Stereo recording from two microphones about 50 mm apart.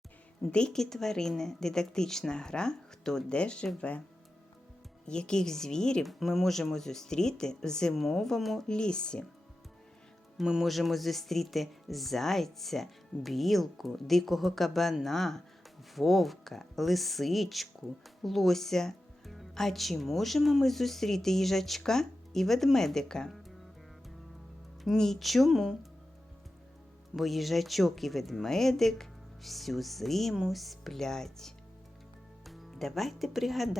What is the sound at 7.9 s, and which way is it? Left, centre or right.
Speech, centre.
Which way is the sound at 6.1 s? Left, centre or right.
Centre.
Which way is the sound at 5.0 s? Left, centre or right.
Centre.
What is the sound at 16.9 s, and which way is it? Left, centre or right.
Speech, centre.